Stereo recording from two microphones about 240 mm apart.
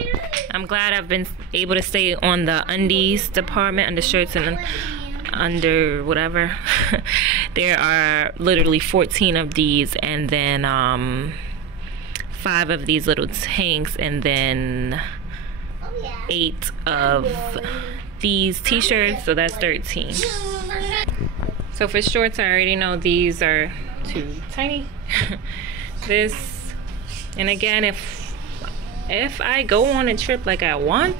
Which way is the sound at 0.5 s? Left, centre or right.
Right.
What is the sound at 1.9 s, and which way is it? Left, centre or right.
Speech, right.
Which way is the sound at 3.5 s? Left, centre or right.
Right.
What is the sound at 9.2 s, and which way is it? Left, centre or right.
Speech, right.